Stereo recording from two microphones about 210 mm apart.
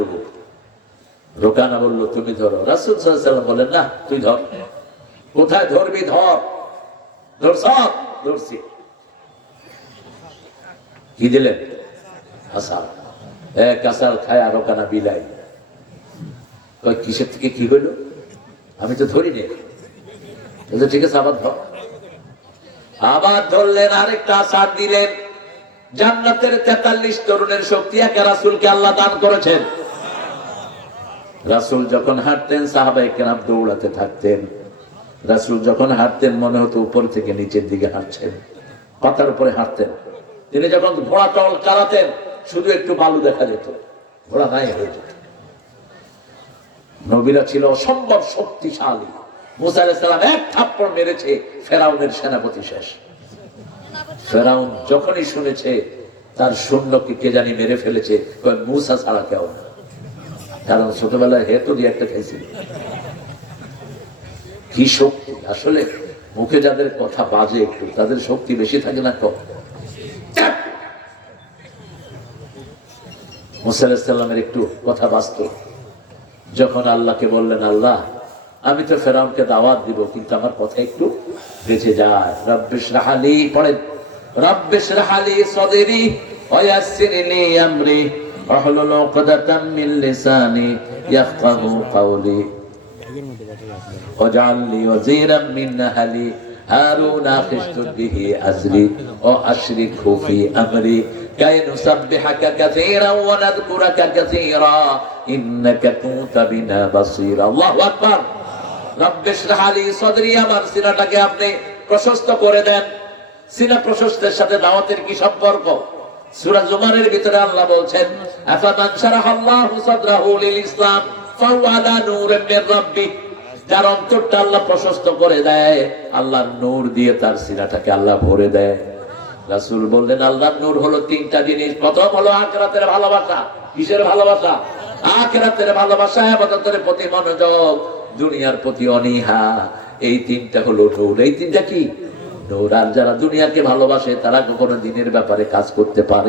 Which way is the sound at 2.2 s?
15° right (ahead or behind).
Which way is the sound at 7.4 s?
15° right (ahead or behind).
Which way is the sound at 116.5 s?
15° right (ahead or behind).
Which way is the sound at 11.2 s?
15° right (ahead or behind).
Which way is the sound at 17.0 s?
15° right (ahead or behind).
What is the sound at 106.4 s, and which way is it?
A man's voice, 15° right (ahead or behind).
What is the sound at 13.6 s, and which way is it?
A man's voice, 15° right (ahead or behind).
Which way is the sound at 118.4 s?
15° right (ahead or behind).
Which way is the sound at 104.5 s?
50° left (ahead or behind).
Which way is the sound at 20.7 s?
50° left (ahead or behind).